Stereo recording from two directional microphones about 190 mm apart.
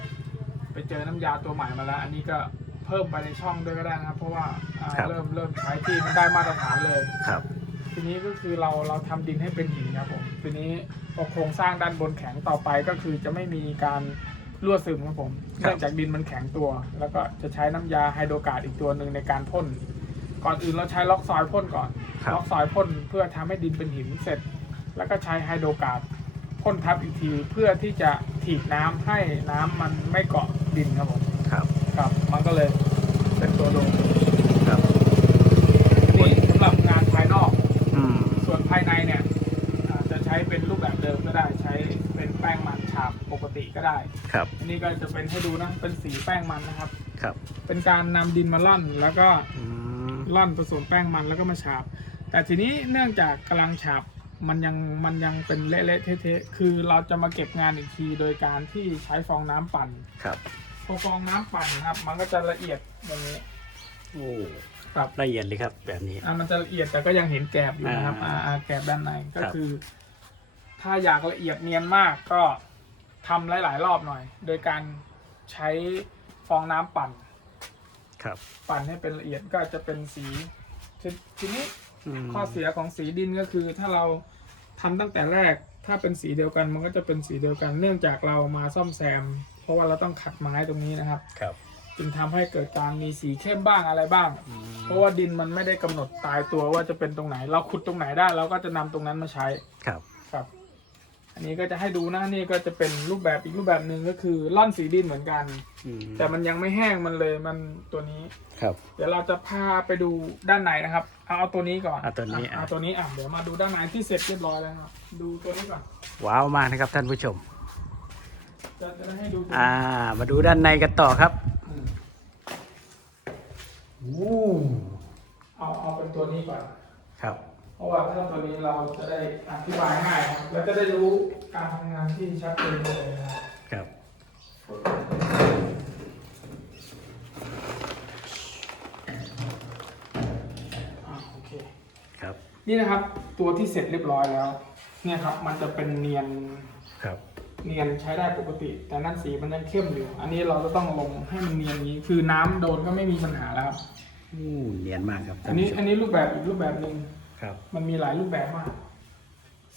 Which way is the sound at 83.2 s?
15° left (ahead or behind).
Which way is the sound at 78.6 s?
15° left (ahead or behind).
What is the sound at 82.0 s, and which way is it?
Speech, centre (ahead or behind).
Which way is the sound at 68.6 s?
20° left (ahead or behind).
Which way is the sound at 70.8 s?
20° left (ahead or behind).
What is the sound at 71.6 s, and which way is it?
Speech, 10° left (ahead or behind).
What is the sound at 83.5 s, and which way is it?
Speech, 30° left (ahead or behind).